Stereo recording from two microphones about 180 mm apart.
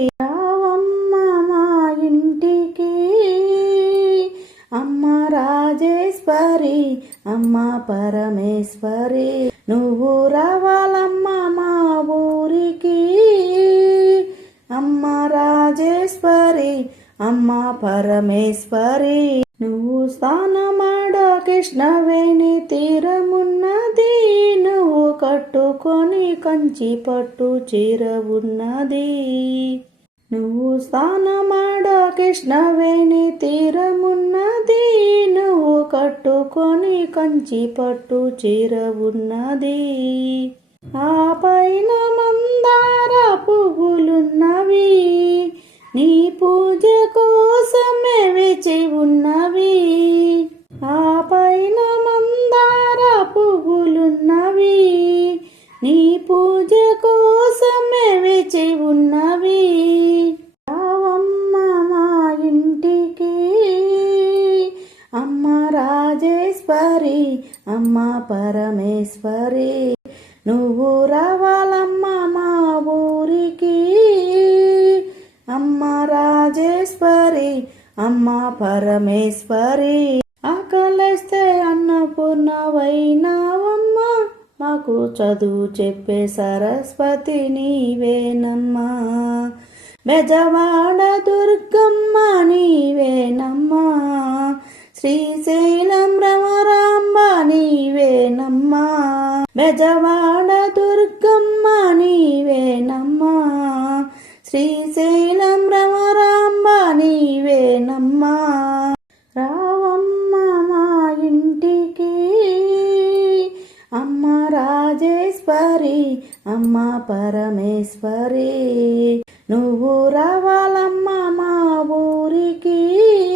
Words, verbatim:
రావమ్మ మా ఇంటికి అమ్మ రాజేశ్వరి అమ్మ పరమేశ్వరి నువ్వు రావాలమ్మ మా ఊరికి అమ్మ రాజేశ్వరి అమ్మ పరమేశ్వరి నువ్వు స్నానమాడ కృష్ణవేణి తీరమున్నది నువ్వు కట్టుకొని కంచి పట్టు చీర ఉన్నది నువ్వు స్నానమాడ కృష్ణవేణి తీరమున్నది నువ్వు కట్టుకొని కంచి పట్టు చీర ఉన్నది ఆ పైన మందార పువ్వులున్నవి నీ పూజ కోసమే వేచి ఉన్నవి ఆ పైన మందార పువ్వులున్నవి నీ పూజ కోసమే వేచి ఉన్నవి రావమ్మ మా ఇంటికి అమ్మ రాజేశ్వరి అమ్మ పరమేశ్వరి నువ్వు రావాలమ్మ మా ఊరికి అమ్మ రాజేశ్వరి అమ్మ పరమేశ్వరి ఆకలిస్తే అన్నపూర్ణవైనావమ్మ మాకు చదువు చెప్పే సరస్వతి నీవేనమ్మా బెజవాడ దుర్గమ్మ నీవేనమ్మా శ్రీశైలం రమరాంబ నీవేనమ్మా బెజవాడ దుర్గమ్మ నీవేనమ్మా శ్రీశైలం రమరాంబ నీవేనమ్మా రావమ్మ మా ఇంటికి అమ్మ రాజేశ్వరి అమ్మ పరమేశ్వరి నువ్వు రావాలమ్మ మా ఊరికి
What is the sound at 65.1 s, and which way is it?
Child singing, 25° right (ahead or behind).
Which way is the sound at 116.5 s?
20° right (ahead or behind).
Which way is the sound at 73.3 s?
25° right (ahead or behind).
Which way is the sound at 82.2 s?
25° right (ahead or behind).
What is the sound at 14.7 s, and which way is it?
Female singing, 25° right (ahead or behind).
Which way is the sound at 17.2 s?
25° right (ahead or behind).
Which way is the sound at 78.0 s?
25° right (ahead or behind).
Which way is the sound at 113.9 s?
25° right (ahead or behind).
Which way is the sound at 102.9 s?
25° right (ahead or behind).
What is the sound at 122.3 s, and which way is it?
Humming, 25° right (ahead or behind).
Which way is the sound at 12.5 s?
25° right (ahead or behind).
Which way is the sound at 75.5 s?
20° right (ahead or behind).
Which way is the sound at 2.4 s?
25° right (ahead or behind).